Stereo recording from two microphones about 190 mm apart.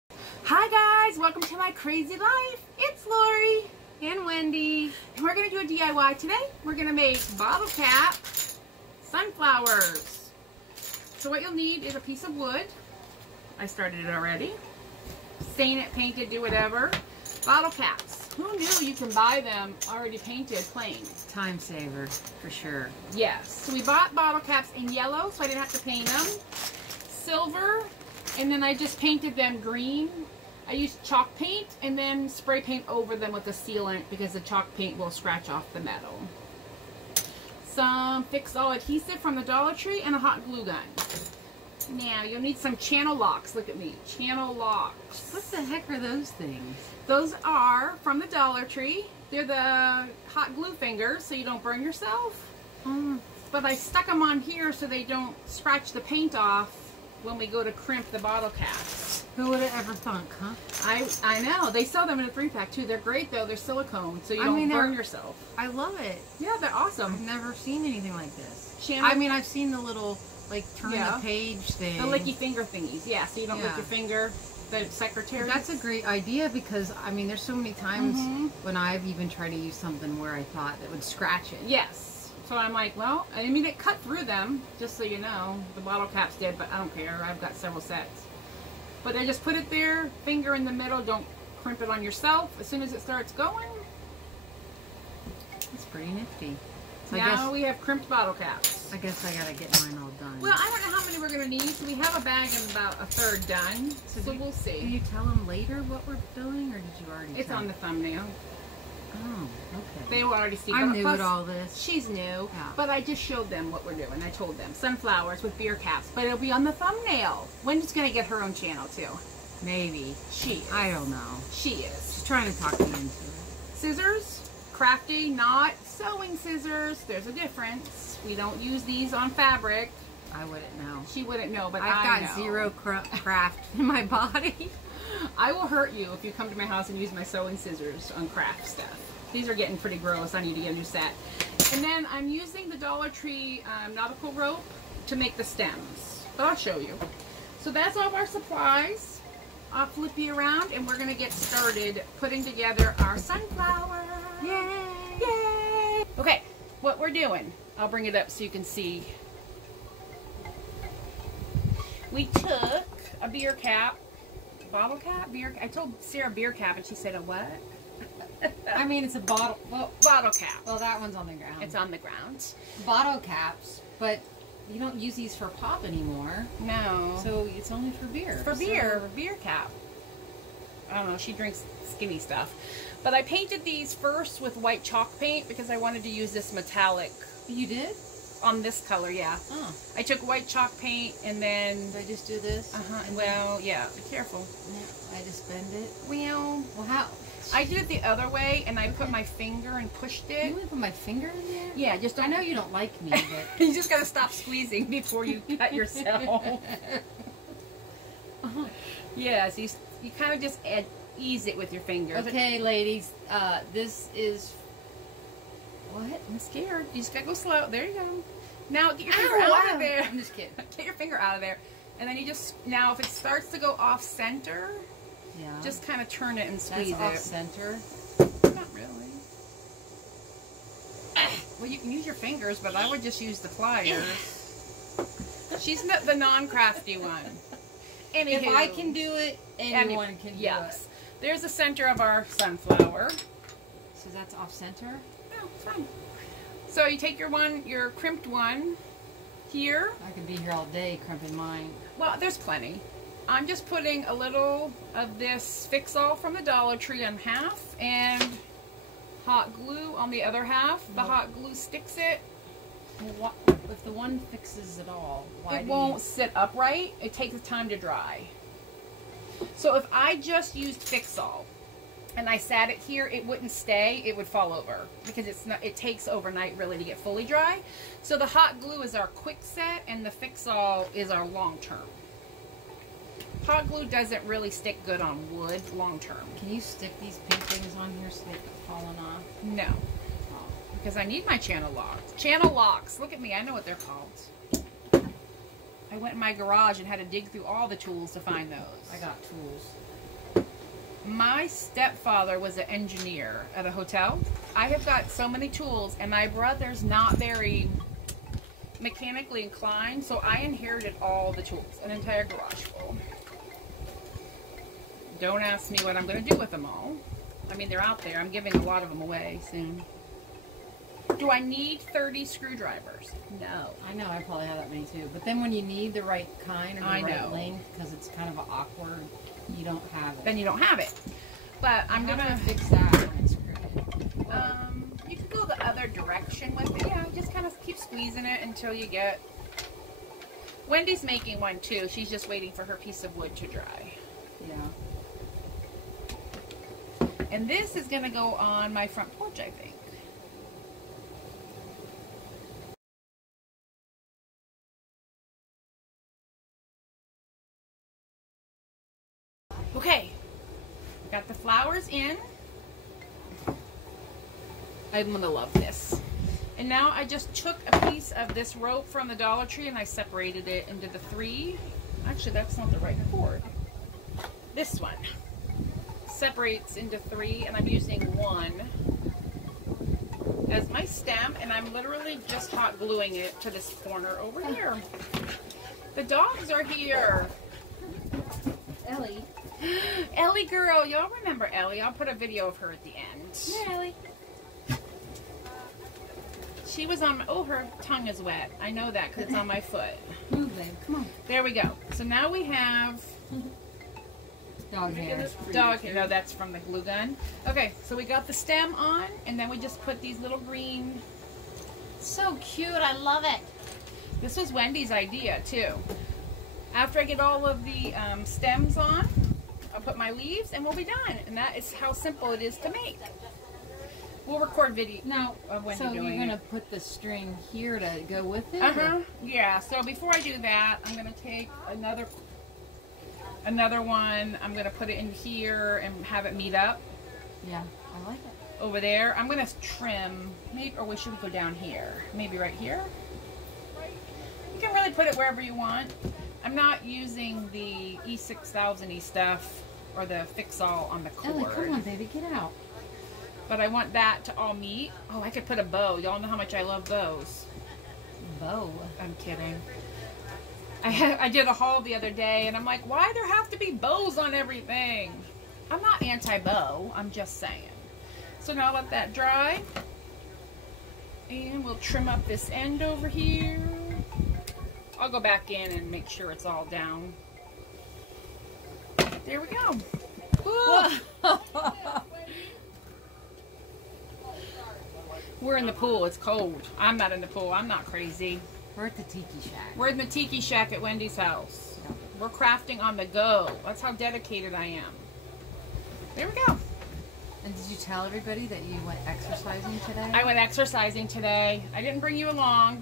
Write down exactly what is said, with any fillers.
Hi guys, welcome to my crazy life. It's Lori and Wendy. And we're going to do a D I Y today. We're going to make bottle cap sunflowers. So what you'll need is a piece of wood. I started it already. Stain it, paint it, do whatever. Bottle caps. Who knew you can buy them already painted plain? Time saver, for sure. Yes. So we bought bottle caps in yellow, so I didn't have to paint them. Silver, and then I just painted them green. I used chalk paint and then spray paint over them with a sealant because the chalk paint will scratch off the metal. Some Fix-All adhesive from the Dollar Tree and a hot glue gun. Now you'll need some channel locks. Look at me, channel locks. What the heck are those things? Those are from the Dollar Tree. They're the hot glue fingers so you don't burn yourself. Mm. But I stuck them on here so they don't scratch the paint off when we go to crimp the bottle caps. Who would have ever thunk, huh? I I know. They sell them in a three pack too. They're great though. They're silicone, so you I don't mean, burn yourself. I love it. Yeah, they're awesome. I've never seen anything like this. Channel I mean, I've seen the little like turn yeah. the page thing. The licky finger thingies. Yeah, so you don't yeah. lick your finger. The secretary. That's a great idea because I mean, there's so many times mm-hmm. when I've even tried to use something where I thought that would scratch it. Yes. So I'm like, well, I mean, it cut through them, just so you know. The bottle caps did, but I don't care. I've got several sets. But I just put it there, finger in the middle. Don't crimp it on yourself. As soon as it starts going. It's pretty nifty. So now I guess, we have crimped bottle caps. I guess I got to get mine all done. Well, I don't know how many we're going to need. So we have a bag and about a third done. So, so we'll see. Do you tell them later what we're doing, or did you already It's tell on them? The thumbnail. Oh, okay. They will already see. I'm new at all this. She's new, yeah. But I just showed them what we're doing. I told them sunflowers with beer caps, but it'll be on the thumbnail. Wendy's gonna get her own channel too. Maybe she. Is. I don't know. She is. She's trying to talk me into it. Scissors, crafty, not sewing scissors. There's a difference. We don't use these on fabric. I wouldn't know. She wouldn't know, but I've I got know. zero cra craft in my body. I will hurt you if you come to my house and use my sewing scissors on craft stuff. These are getting pretty gross. I need to get a new set. And then I'm using the Dollar Tree um, nautical rope to make the stems. But I'll show you. So that's all of our supplies. I'll flip you around and we're going to get started putting together our sunflower. Yay! Yay! Okay, what we're doing. I'll bring it up so you can see. We took a beer cap. Bottle cap? Beer. I told Sarah beer cap and she said a what? I mean, it's a bottle. Well, bottle cap. Well, that one's on the ground. It's on the ground. Bottle caps, but you don't use these for pop anymore. No. So it's only for beer. It's for so. beer. Beer cap. I don't know. She drinks skinny stuff. But I painted these first with white chalk paint because I wanted to use this metallic. You did? On this color, yeah. Oh. I took white chalk paint and then... Did I just do this? Uh-huh. Well, yeah. Be careful. Yeah, I just bend it. Well, well, how? I did it the other way and I okay. put my finger and pushed it. You want to put my finger in there? Yeah, just don't... I know you don't like me, but... You just got to stop squeezing before you cut yourself. uh-huh. Yeah, so you, you kind of just add, ease it with your fingers. Okay, ladies. Uh, this is... What? I'm scared. You just gotta go slow. There you go. Now get your finger Ow, out wow. of there. I'm just kidding. Get your finger out of there. And then you just, now if it starts to go off center, yeah. just kind of turn it and squeeze That's it. Off center? Not really. Well, you can use your fingers, but I would just use the pliers. She's the, the non-crafty one. Anywho, if I can do it, anyone any, can do yes. it. There's the center of our sunflower. So that's off center? It's fine. So you take your one, your crimped one here. I could be here all day crimping mine. Well, there's plenty. I'm just putting a little of this Fix-All from the Dollar Tree on half and hot glue on the other half. The nope. hot glue sticks it. Well, what, if the one fixes it all, why it do won't you... sit upright. It takes time to dry. So if I just used Fix-All and I sat it here, it wouldn't stay. It would fall over because it's not. It takes overnight really to get fully dry. So the hot glue is our quick set, and the Fix-All is our long term. Hot glue doesn't really stick good on wood long term. Can you stick these pink things on here so they keep falling off? No. Because I need my channel locks. Channel locks. Look at me. I know what they're called. I went in my garage and had to dig through all the tools to find those. I got tools. My stepfather was an engineer at a hotel. I have got so many tools, and my brother's not very mechanically inclined, so I inherited all the tools. An entire garage full. Don't ask me what I'm going to do with them all. I mean, they're out there. I'm giving a lot of them away soon. Do I need thirty screwdrivers? No. I know, I probably have that many too. But then when you need the right kind or the I right know. length, because it's kind of awkward, you don't have it. Then you don't have it. But I'm going to fix that when it's screwed. Um, you could go the other direction with it. Yeah, just kind of keep squeezing it until you get... Wendy's making one too. She's just waiting for her piece of wood to dry. Yeah. And this is going to go on my front porch, I think. Okay, got the flowers in. I'm gonna love this. And now I just took a piece of this rope from the Dollar Tree and I separated it into the three. Actually, that's not the right cord. This one separates into three, and I'm using one as my stem, and I'm literally just hot gluing it to this corner over here. The dogs are here. Ellie. Ellie girl, y'all remember Ellie? I'll put a video of her at the end. Yeah, Ellie. She was on my, oh, her tongue is wet. I know that because it's on my foot. Move, babe. Come on. There we go. So now we have dog hair. Dog hair. No, that's from the glue gun. Okay, so we got the stem on, and then we just put these little green. So cute. I love it. This was Wendy's idea too. After I get all of the um, stems on, I'll put my leaves and we'll be done. And that is how simple it is to make. We'll record video now of Wendy doing it. So you're going to put the string here to go with it? Uh-huh. Yeah. So before I do that, I'm going to take another another one. I'm going to put it in here and have it meet up. Yeah, I like it. Over there. I'm going to trim, maybe, or we should go down here. Maybe right here. You can really put it wherever you want. I'm not using the E six thousand E stuff or the Fix-All on the cord. Ellie, come on, baby, get out. But I want that to all meet. Oh, I could put a bow. Y'all know how much I love bows. Bow? I'm kidding. I, had, I did a haul the other day, and I'm like, why there have to be bows on everything? I'm not anti-bow. I'm just saying. So now let that dry. And we'll trim up this end over here. I'll go back in and make sure it's all down. There we go. We're in the pool. It's cold. I'm not in the pool. I'm not crazy. We're at the Tiki Shack. We're in the Tiki Shack at Wendy's house. Yeah. We're crafting on the go. That's how dedicated I am. There we go. And did you tell everybody that you went exercising today? I went exercising today. I didn't bring you along, but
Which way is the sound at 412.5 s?
35° left (ahead or behind).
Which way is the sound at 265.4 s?
25° right (ahead or behind).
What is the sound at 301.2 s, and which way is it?
A woman's voice, 45° right (ahead or behind).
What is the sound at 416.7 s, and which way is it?
A woman's voice, 45° left (ahead or behind).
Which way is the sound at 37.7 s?
25° right (ahead or behind).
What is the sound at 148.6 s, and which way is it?
Speech, 25° right (ahead or behind).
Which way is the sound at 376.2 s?
45° left (ahead or behind).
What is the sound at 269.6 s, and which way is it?
A woman's voice, 35° right (ahead or behind).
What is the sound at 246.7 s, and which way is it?
A woman's voice, 50° right (ahead or behind).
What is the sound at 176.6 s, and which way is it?
A woman's voice, 50° right (ahead or behind).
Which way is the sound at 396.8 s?
40° left (ahead or behind).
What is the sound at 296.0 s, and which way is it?
A woman's voice, 45° right (ahead or behind).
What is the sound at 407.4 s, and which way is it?
A woman's voice, 45° left (ahead or behind).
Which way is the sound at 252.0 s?
50° right (ahead or behind).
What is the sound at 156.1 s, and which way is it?
A woman's voice, 45° right (ahead or behind).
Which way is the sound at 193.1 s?
50° right (ahead or behind).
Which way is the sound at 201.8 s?
50° right (ahead or behind).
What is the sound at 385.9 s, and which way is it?
A woman's voice, 40° left (ahead or behind).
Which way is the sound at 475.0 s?
40° left (ahead or behind).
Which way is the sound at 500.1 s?
40° left (ahead or behind).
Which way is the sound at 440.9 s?
35° left (ahead or behind).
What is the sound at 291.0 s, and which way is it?
A woman's voice, 50° right (ahead or behind).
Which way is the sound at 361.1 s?
40° left (ahead or behind).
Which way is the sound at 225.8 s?
50° right (ahead or behind).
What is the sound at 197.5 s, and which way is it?
A woman's voice, 45° right (ahead or behind).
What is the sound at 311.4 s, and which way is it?
A woman's voice, 50° right (ahead or behind).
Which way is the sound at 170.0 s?
50° right (ahead or behind).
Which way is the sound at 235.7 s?
50° right (ahead or behind).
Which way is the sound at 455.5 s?
40° left (ahead or behind).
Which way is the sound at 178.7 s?
45° right (ahead or behind).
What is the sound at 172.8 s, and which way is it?
A woman's voice, 35° right (ahead or behind).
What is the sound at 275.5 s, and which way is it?
A woman's voice, 45° right (ahead or behind).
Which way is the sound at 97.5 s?
20° right (ahead or behind).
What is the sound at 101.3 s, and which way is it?
Speech, 20° right (ahead or behind).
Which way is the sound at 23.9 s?
20° right (ahead or behind).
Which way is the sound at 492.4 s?
30° left (ahead or behind).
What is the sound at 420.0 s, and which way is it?
A woman's voice, 45° left (ahead or behind).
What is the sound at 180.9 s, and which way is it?
A woman's voice, 45° right (ahead or behind).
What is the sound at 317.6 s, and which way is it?
A woman's voice, 50° right (ahead or behind).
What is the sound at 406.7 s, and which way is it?
A woman's voice, 40° left (ahead or behind).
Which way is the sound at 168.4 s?
40° right (ahead or behind).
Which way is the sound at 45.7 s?
5° left (ahead or behind).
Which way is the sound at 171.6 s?
50° right (ahead or behind).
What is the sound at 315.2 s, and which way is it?
A woman's voice, 50° right (ahead or behind).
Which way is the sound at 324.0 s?
35° right (ahead or behind).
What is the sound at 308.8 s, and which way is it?
A woman's voice, 45° right (ahead or behind).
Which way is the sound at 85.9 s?
20° right (ahead or behind).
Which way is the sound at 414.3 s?
40° left (ahead or behind).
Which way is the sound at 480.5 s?
45° left (ahead or behind).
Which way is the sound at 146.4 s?
25° right (ahead or behind).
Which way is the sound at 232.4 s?
50° right (ahead or behind).